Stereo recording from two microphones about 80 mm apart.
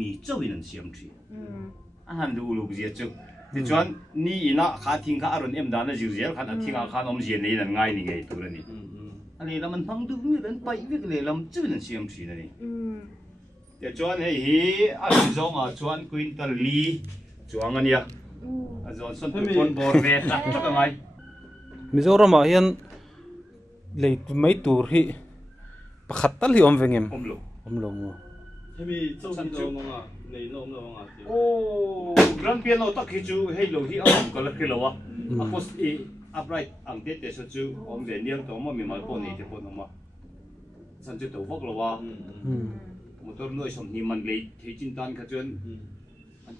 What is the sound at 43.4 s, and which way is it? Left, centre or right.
A man's voice, centre.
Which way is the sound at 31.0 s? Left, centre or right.
Centre.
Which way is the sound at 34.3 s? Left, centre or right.
Centre.